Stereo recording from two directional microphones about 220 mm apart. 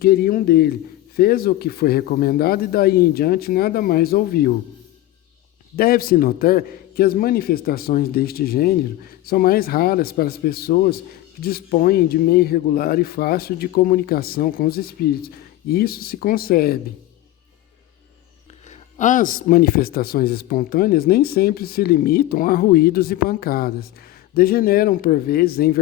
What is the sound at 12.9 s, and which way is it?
Speech, 45° left (ahead or behind).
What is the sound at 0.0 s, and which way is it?
Speech, 45° left (ahead or behind).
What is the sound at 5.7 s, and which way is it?
Speech, 40° left (ahead or behind).